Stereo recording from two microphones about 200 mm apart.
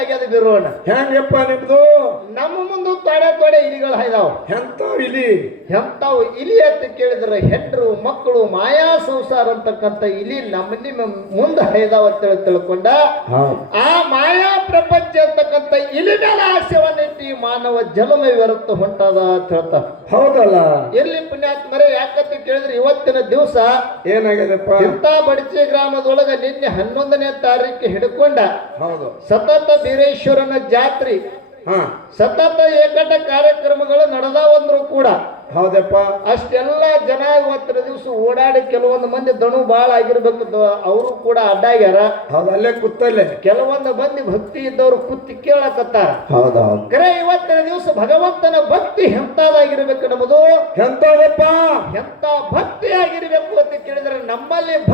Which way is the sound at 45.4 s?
50° right (ahead or behind).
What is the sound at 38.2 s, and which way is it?
Speech, 50° right (ahead or behind).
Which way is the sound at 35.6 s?
50° right (ahead or behind).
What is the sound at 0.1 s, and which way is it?
A man's voice, 50° right (ahead or behind).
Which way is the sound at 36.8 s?
50° right (ahead or behind).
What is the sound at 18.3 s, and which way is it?
A man's voice, 50° right (ahead or behind).